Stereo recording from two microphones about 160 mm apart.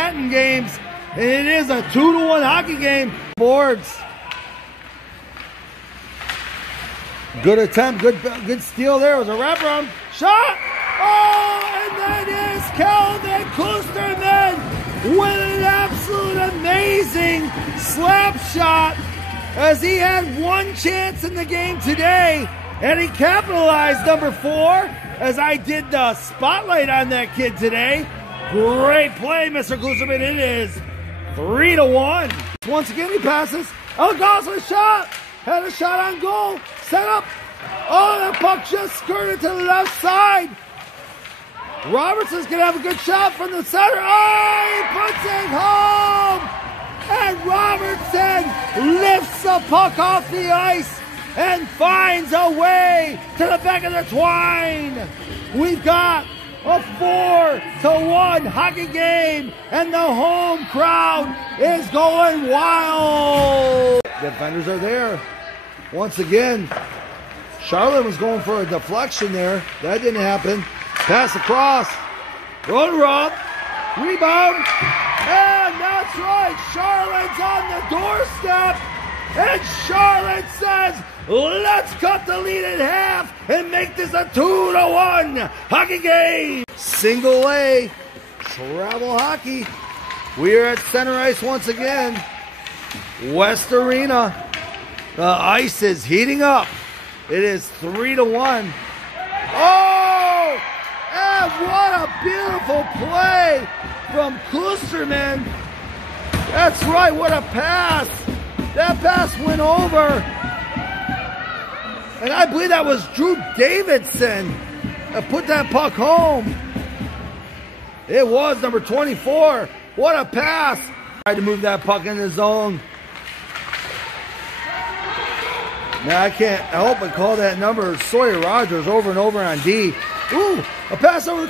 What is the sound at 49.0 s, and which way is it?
Speech, 5° right (ahead or behind).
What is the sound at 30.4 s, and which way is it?
A man's voice, 50° right (ahead or behind).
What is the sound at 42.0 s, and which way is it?
A man's voice, centre (ahead or behind).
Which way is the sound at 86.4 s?
10° right (ahead or behind).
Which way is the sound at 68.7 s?
5° right (ahead or behind).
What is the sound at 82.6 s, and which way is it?
A man's voice, 65° right (ahead or behind).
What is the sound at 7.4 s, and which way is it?
Speech, 5° right (ahead or behind).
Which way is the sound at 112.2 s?
5° right (ahead or behind).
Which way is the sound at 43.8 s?
5° left (ahead or behind).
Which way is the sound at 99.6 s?
10° right (ahead or behind).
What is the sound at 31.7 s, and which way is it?
A woman's voice, 10° right (ahead or behind).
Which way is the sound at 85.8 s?
60° right (ahead or behind).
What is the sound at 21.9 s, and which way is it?
Music, 5° right (ahead or behind).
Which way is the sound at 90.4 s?
10° right (ahead or behind).